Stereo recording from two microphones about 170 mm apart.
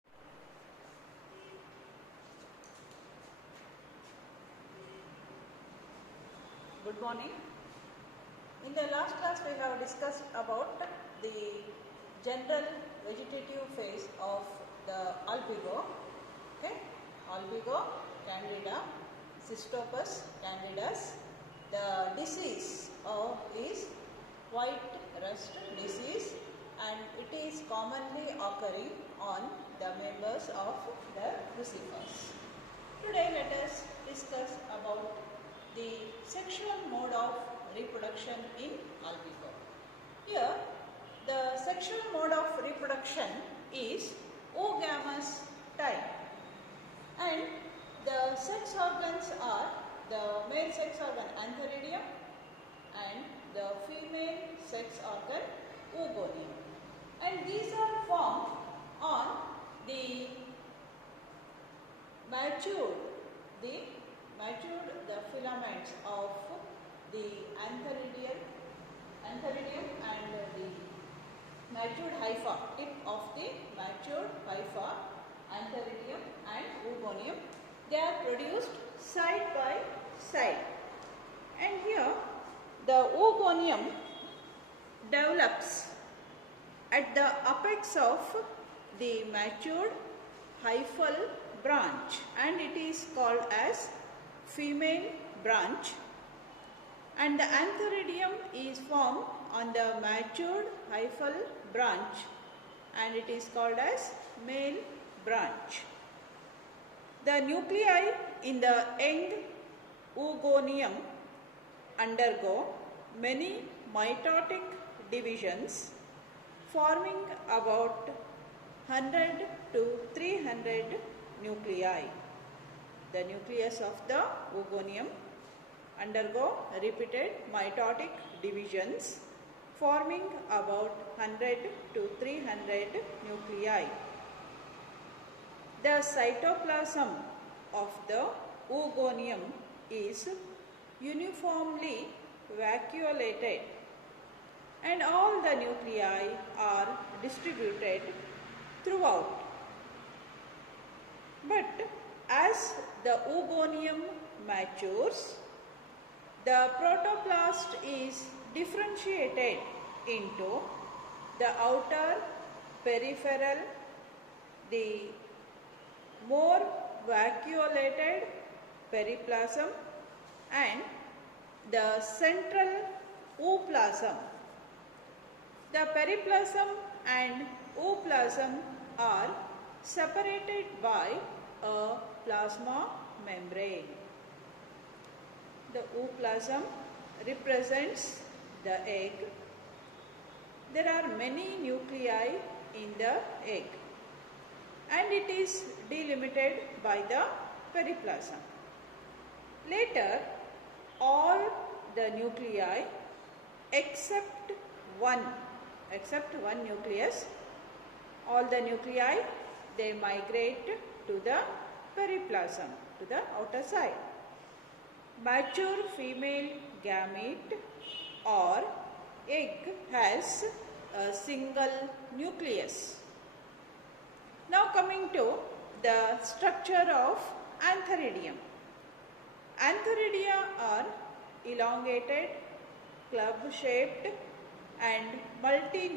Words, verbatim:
Good morning. In the last class we have discussed about the general vegetative phase of the albigo, okay? Albigo, Candida, Cystopus candidus. The disease of is white rust disease, and it is commonly occurring on the members of the crucifers. Today let us discuss about the sexual mode of reproduction in albigo. Here the sexual mode of reproduction is oogamous type, and the sex organs are the male sex organ antheridium and the female sex organ oogonium, and these are formed on the matured the matured the filaments of the antheridium antheridium and the matured hypha, tip of the matured hypha, antheridium and oogonium. They are produced side by side, and here the oogonium develops at the apex of the matured hyphal branch, and it is called as female branch, and the antheridium is formed on the matured hyphal branch, and it is called as male branch. The nuclei in the young oogonium undergo many mitotic divisions, forming about one hundred to three hundred nuclei. The nucleus of the oogonium undergo repeated mitotic divisions, forming about one hundred to three hundred nuclei. The cytoplasm of the oogonium is uniformly vacuolated, and all the nuclei are distributed throughout. But as the oogonium matures, the protoplast is differentiated into the outer peripheral, the more vacuolated periplasm, and the central ooplasm. The periplasm and ooplasm are separated by a plasma membrane. The ooplasm represents the egg. There are many nuclei in the egg, and it is delimited by the periplasm. Later, all the nuclei except one, except one nucleus, all the nuclei, they migrate to the periplasm, to the outer side. Mature female gamete or egg has a single nucleus. Now coming to the structure of antheridium. Antheridia are elongated, club-shaped and multi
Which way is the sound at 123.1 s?
45° right (ahead or behind).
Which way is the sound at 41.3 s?
25° left (ahead or behind).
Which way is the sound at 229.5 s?
45° right (ahead or behind).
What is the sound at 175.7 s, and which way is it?
A woman's voice, 50° right (ahead or behind).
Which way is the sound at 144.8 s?
50° right (ahead or behind).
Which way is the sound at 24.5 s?
25° left (ahead or behind).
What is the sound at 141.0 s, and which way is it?
A woman's voice, 50° right (ahead or behind).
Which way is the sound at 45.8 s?
15° right (ahead or behind).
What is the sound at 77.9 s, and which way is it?
A woman's voice, 30° right (ahead or behind).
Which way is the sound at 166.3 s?
45° right (ahead or behind).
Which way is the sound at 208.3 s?
50° right (ahead or behind).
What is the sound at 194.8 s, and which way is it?
A woman's voice, 45° right (ahead or behind).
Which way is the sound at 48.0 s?
25° right (ahead or behind).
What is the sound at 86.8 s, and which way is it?
A woman's voice, 55° right (ahead or behind).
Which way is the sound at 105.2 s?
45° right (ahead or behind).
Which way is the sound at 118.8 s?
45° right (ahead or behind).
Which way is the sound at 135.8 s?
45° right (ahead or behind).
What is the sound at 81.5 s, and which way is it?
A woman's voice, 65° right (ahead or behind).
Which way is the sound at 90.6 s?
50° right (ahead or behind).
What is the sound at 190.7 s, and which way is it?
A woman's voice, 45° right (ahead or behind).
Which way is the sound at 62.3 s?
25° right (ahead or behind).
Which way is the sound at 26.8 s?
20° left (ahead or behind).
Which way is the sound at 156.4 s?
50° right (ahead or behind).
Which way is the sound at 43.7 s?
5° right (ahead or behind).